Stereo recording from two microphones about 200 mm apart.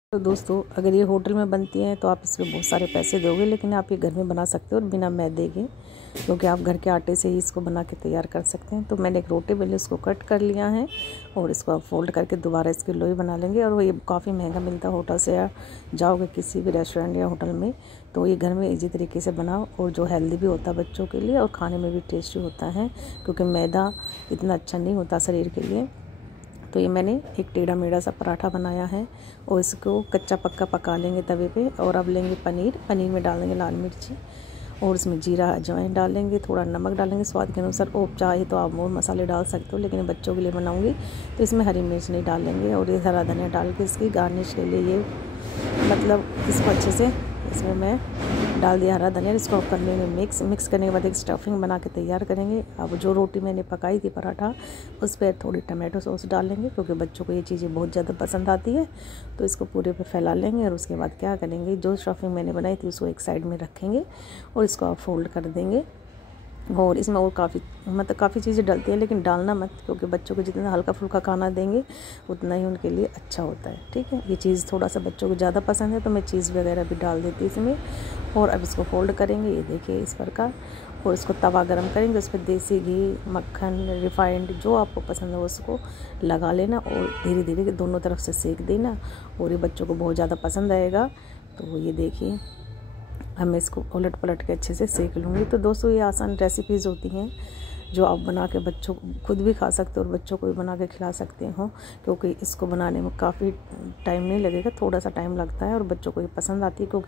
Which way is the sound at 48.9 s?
25° left (ahead or behind).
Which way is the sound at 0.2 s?
30° left (ahead or behind).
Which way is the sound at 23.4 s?
25° left (ahead or behind).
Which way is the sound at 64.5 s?
25° left (ahead or behind).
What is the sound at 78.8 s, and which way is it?
Speech, 35° left (ahead or behind).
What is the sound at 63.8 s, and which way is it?
A woman's voice, 25° left (ahead or behind).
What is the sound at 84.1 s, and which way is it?
Speech, 25° left (ahead or behind).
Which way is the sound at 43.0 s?
30° left (ahead or behind).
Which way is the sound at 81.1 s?
25° left (ahead or behind).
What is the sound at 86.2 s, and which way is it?
Speech, 25° left (ahead or behind).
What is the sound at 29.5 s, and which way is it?
A woman's voice, 30° left (ahead or behind).